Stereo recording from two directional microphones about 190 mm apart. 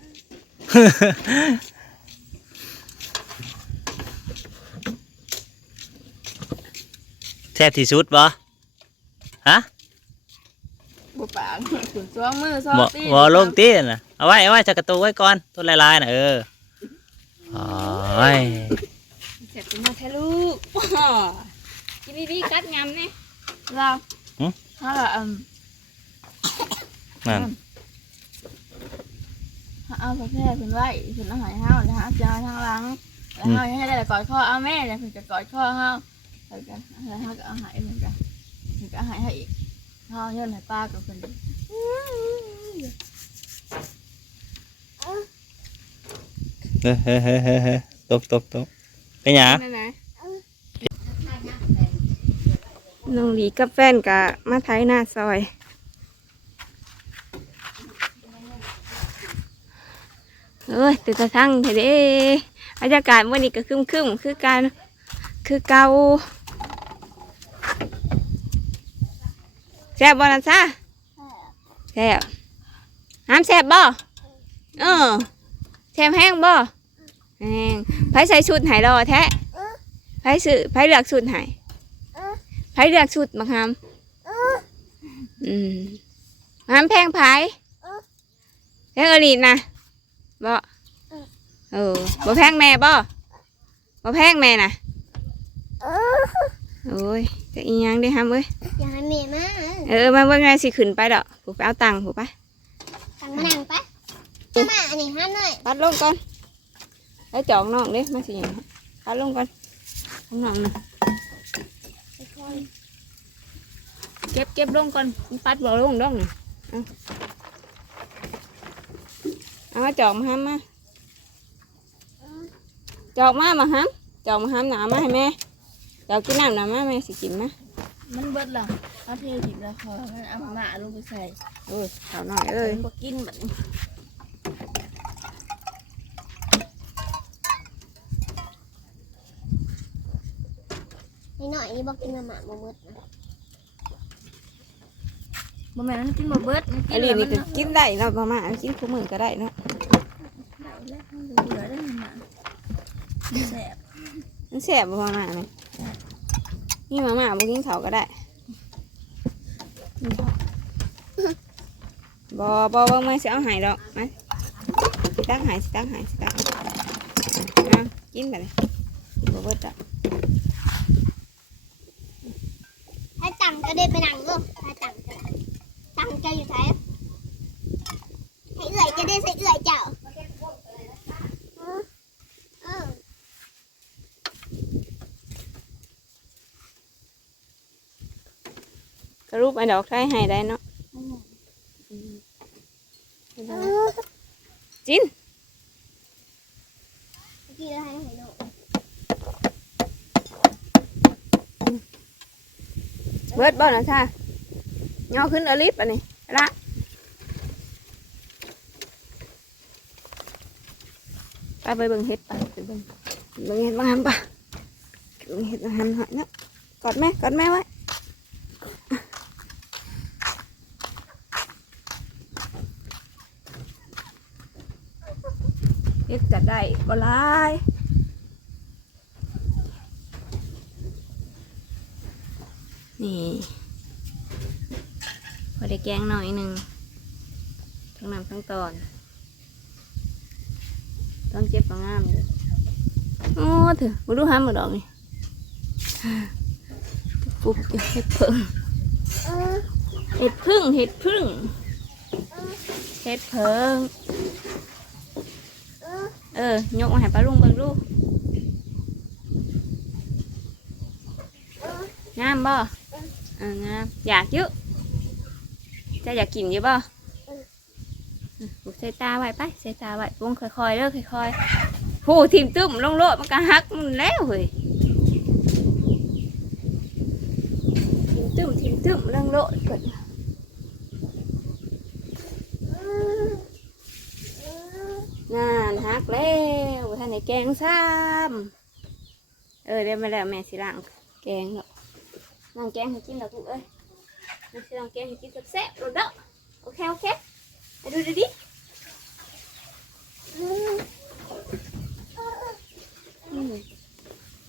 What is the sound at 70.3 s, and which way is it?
A child's voice, centre (ahead or behind).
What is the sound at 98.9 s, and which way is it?
A child's voice, 50° left (ahead or behind).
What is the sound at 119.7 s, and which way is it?
Speech, 35° right (ahead or behind).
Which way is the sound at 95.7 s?
5° left (ahead or behind).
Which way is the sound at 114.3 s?
65° right (ahead or behind).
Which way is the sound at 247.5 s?
Centre (ahead or behind).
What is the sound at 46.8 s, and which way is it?
Speech, 5° right (ahead or behind).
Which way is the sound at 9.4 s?
5° left (ahead or behind).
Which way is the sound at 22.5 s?
50° right (ahead or behind).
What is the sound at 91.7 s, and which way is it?
Speech, centre (ahead or behind).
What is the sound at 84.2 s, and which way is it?
Babbling, 10° right (ahead or behind).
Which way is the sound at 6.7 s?
60° right (ahead or behind).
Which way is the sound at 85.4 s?
5° right (ahead or behind).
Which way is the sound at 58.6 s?
15° left (ahead or behind).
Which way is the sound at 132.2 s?
15° right (ahead or behind).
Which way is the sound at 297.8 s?
10° right (ahead or behind).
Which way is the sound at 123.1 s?
25° right (ahead or behind).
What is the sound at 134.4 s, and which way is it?
Drip, 10° right (ahead or behind).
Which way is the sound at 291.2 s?
30° right (ahead or behind).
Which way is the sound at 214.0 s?
5° right (ahead or behind).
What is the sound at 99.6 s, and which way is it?
Speech, 35° left (ahead or behind).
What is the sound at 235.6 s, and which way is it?
Speech, centre (ahead or behind).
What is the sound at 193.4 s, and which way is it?
Speech, 20° right (ahead or behind).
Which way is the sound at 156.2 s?
50° right (ahead or behind).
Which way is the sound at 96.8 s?
Centre (ahead or behind).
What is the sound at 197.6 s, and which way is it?
A child's voice, 35° left (ahead or behind).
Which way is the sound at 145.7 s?
15° right (ahead or behind).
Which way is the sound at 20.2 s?
55° right (ahead or behind).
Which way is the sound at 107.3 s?
25° right (ahead or behind).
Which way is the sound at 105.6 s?
25° right (ahead or behind).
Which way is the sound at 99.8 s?
5° right (ahead or behind).